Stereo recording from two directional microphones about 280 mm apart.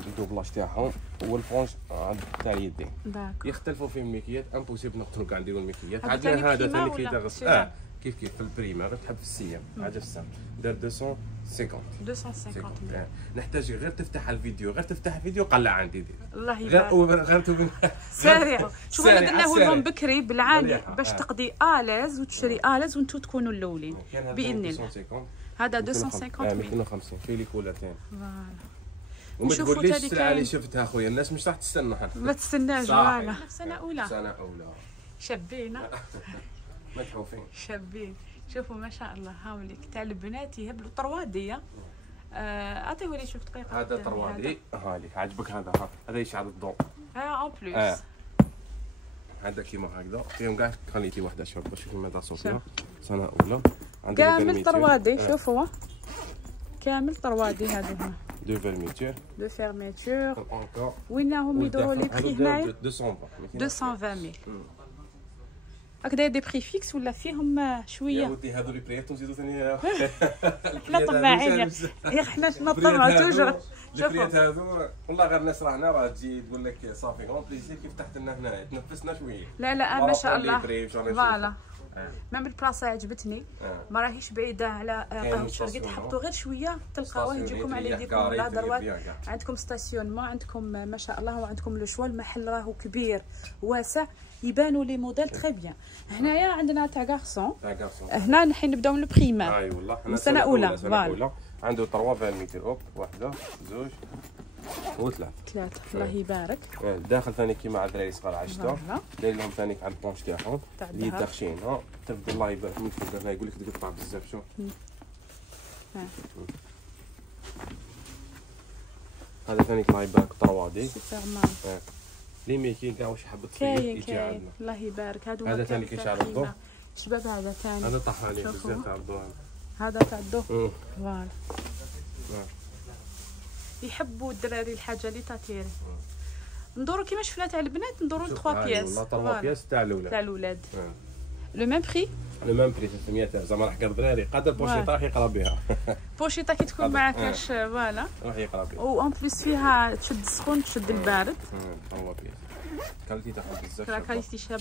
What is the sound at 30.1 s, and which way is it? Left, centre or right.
Speech, right.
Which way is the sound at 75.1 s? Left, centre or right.
Right.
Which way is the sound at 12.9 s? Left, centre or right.
Right.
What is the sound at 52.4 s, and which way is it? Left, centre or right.
Speech, centre.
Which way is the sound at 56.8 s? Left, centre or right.
Centre.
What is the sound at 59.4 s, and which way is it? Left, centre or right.
Speech, centre.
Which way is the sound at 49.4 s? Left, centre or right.
Right.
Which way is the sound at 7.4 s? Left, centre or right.
Right.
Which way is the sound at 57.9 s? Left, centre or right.
Centre.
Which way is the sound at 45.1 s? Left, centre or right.
Centre.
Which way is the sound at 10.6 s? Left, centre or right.
Right.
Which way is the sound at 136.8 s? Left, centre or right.
Centre.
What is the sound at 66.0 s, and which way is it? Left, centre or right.
Speech, centre.